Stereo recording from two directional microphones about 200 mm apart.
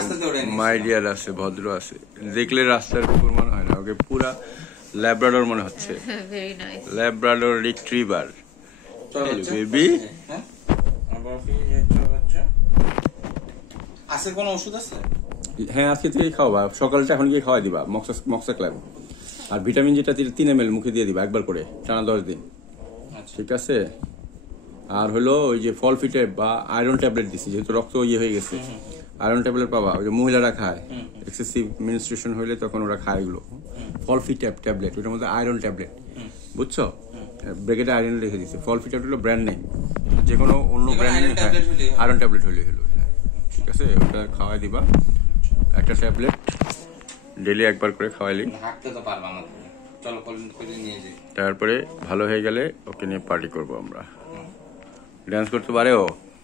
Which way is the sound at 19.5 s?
25° right (ahead or behind).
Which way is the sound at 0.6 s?
5° right (ahead or behind).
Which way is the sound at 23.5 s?
20° right (ahead or behind).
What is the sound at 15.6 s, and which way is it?
A man's voice, 25° right (ahead or behind).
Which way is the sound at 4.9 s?
5° right (ahead or behind).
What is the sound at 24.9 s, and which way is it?
Speech, 20° right (ahead or behind).